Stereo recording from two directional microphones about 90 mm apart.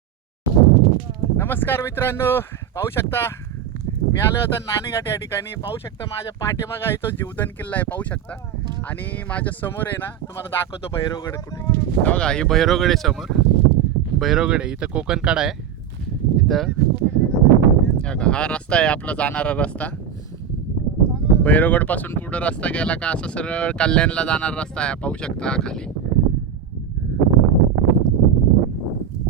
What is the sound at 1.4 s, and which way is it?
Speech, 20° left (ahead or behind).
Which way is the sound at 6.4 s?
30° left (ahead or behind).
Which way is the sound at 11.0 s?
50° left (ahead or behind).